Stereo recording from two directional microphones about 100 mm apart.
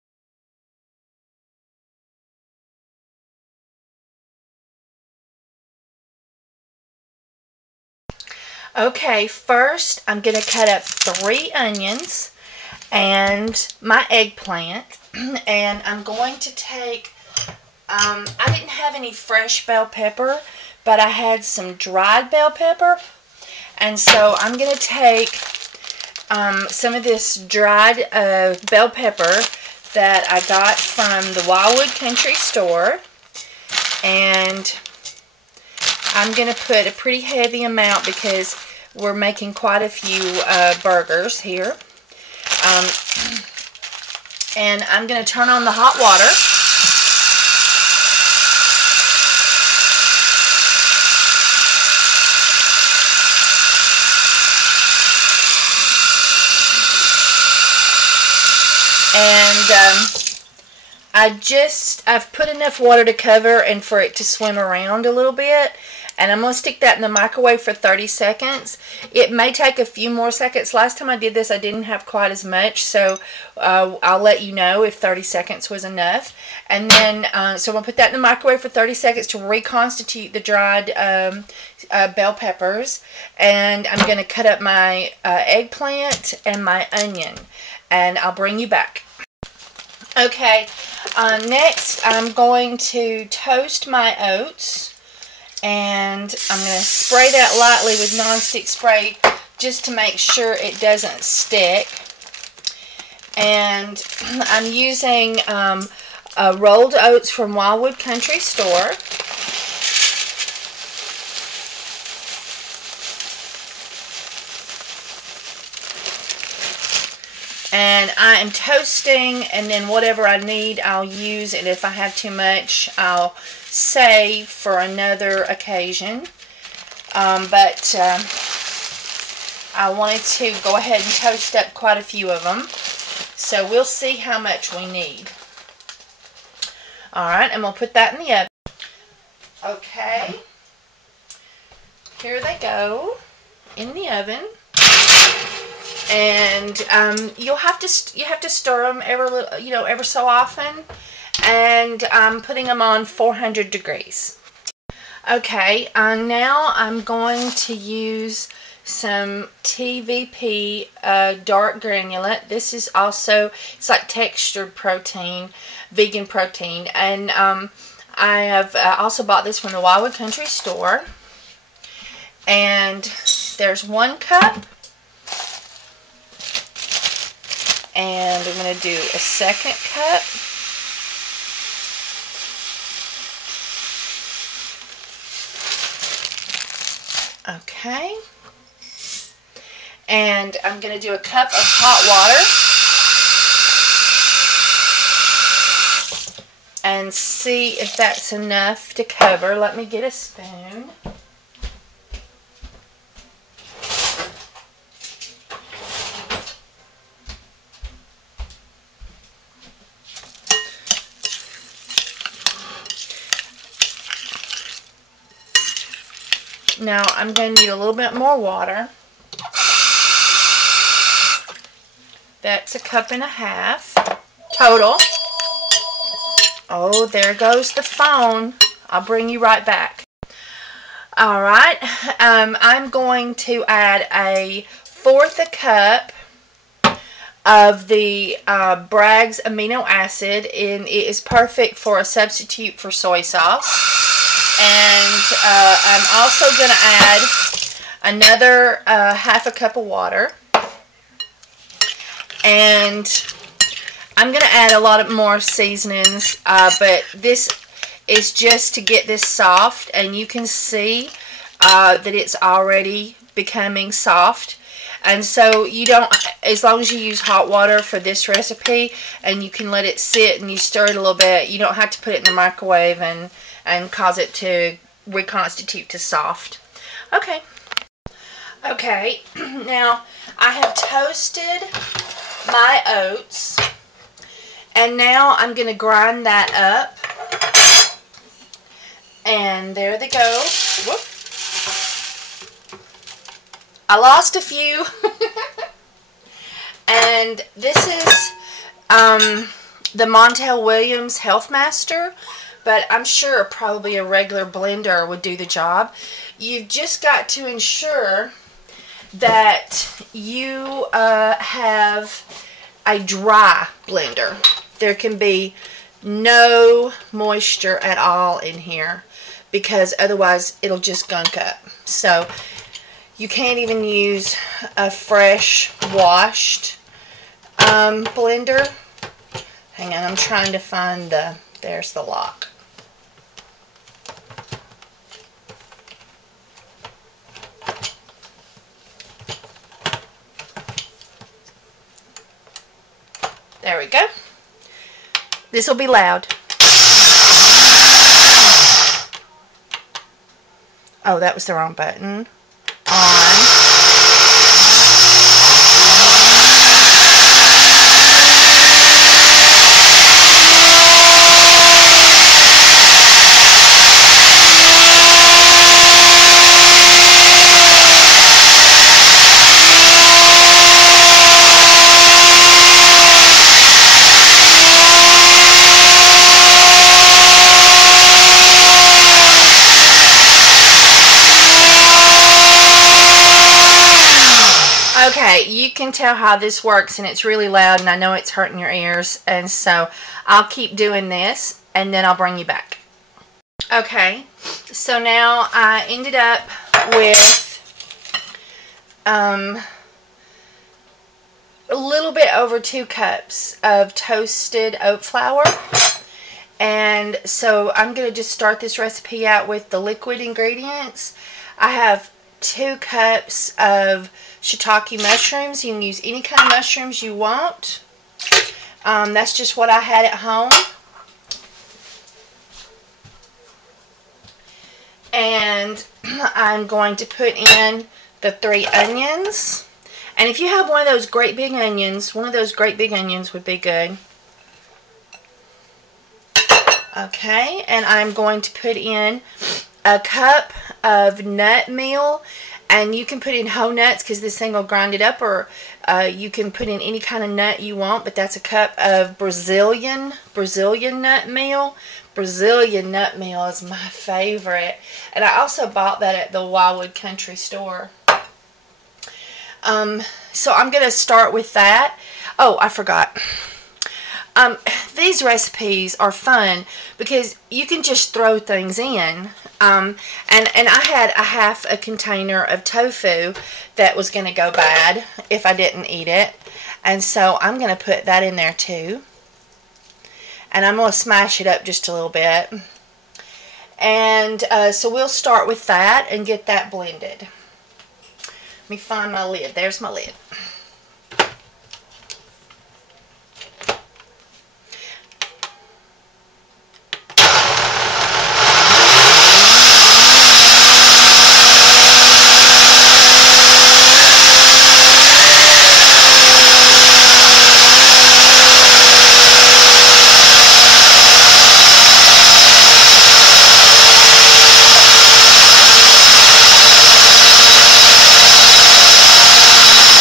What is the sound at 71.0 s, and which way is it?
Speech, 25° right (ahead or behind).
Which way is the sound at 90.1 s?
40° right (ahead or behind).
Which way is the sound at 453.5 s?
30° right (ahead or behind).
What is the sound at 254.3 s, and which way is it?
Speech, 25° right (ahead or behind).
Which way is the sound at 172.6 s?
35° right (ahead or behind).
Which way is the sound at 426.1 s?
25° right (ahead or behind).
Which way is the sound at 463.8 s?
25° right (ahead or behind).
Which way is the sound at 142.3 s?
30° right (ahead or behind).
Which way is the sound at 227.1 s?
25° right (ahead or behind).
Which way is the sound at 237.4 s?
20° right (ahead or behind).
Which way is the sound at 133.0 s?
30° right (ahead or behind).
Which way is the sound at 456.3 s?
50° right (ahead or behind).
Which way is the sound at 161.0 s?
15° left (ahead or behind).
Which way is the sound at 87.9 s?
30° right (ahead or behind).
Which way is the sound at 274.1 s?
Centre (ahead or behind).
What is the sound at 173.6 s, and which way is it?
Speech, 35° right (ahead or behind).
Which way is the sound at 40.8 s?
35° right (ahead or behind).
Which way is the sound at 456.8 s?
25° right (ahead or behind).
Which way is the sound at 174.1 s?
20° right (ahead or behind).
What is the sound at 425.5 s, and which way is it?
Speech, 5° left (ahead or behind).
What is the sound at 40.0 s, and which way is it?
Speech, 15° right (ahead or behind).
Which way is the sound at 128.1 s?
10° right (ahead or behind).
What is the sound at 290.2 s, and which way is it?
Speech, 5° left (ahead or behind).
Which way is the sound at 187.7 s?
25° right (ahead or behind).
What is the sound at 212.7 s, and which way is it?
Stir, centre (ahead or behind).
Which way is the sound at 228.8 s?
30° right (ahead or behind).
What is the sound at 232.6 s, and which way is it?
Speech, 40° right (ahead or behind).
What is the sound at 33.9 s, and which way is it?
Speech, 30° right (ahead or behind).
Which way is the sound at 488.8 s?
35° right (ahead or behind).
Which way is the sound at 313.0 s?
25° right (ahead or behind).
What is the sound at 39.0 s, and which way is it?
Speech, 25° right (ahead or behind).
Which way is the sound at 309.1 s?
15° left (ahead or behind).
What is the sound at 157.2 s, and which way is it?
Speech, 30° left (ahead or behind).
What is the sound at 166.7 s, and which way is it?
Speech, 15° left (ahead or behind).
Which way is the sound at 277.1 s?
Centre (ahead or behind).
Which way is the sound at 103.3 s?
30° right (ahead or behind).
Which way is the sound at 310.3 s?
10° right (ahead or behind).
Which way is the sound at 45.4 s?
10° right (ahead or behind).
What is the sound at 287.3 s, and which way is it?
Dishes, 15° left (ahead or behind).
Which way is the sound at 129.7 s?
20° right (ahead or behind).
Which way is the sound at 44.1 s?
30° right (ahead or behind).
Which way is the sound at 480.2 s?
25° right (ahead or behind).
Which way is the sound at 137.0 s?
25° right (ahead or behind).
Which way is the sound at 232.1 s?
20° right (ahead or behind).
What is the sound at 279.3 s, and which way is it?
Speech, 30° left (ahead or behind).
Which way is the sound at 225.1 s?
5° right (ahead or behind).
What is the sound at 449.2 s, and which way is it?
Speech, 25° right (ahead or behind).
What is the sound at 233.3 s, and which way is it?
Speech, 20° right (ahead or behind).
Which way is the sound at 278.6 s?
15° left (ahead or behind).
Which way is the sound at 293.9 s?
35° left (ahead or behind).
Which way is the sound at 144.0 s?
25° right (ahead or behind).